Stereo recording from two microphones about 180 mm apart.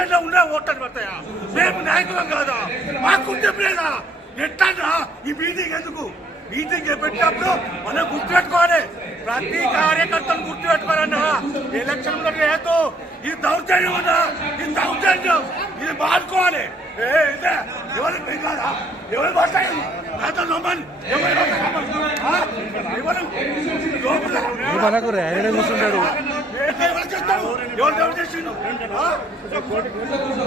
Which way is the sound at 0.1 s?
10° left (ahead or behind).